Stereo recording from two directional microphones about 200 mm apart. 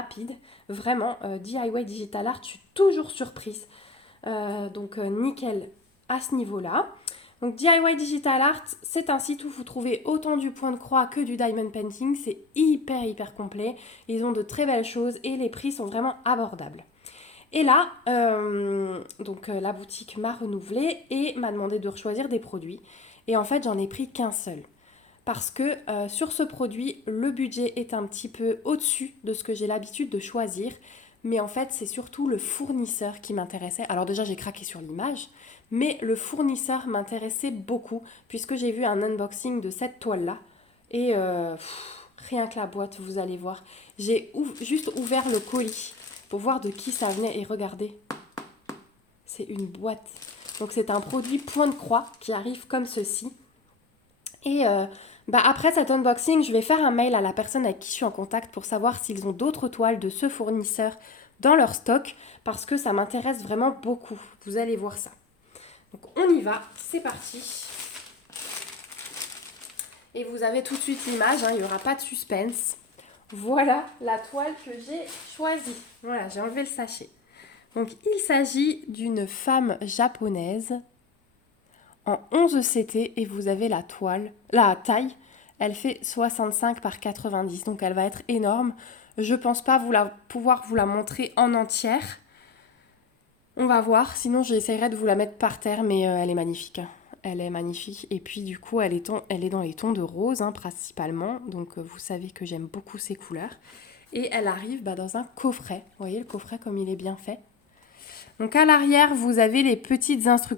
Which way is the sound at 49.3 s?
30° left (ahead or behind).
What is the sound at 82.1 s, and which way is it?
A woman's voice, 40° left (ahead or behind).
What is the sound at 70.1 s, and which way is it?
Speech, 65° left (ahead or behind).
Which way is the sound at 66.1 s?
60° left (ahead or behind).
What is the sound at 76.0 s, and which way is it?
Speech, 50° left (ahead or behind).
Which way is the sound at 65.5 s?
35° left (ahead or behind).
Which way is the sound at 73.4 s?
30° left (ahead or behind).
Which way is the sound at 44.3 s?
40° left (ahead or behind).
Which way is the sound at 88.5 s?
40° left (ahead or behind).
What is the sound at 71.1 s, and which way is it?
Speech, 50° left (ahead or behind).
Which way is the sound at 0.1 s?
30° left (ahead or behind).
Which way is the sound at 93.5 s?
60° left (ahead or behind).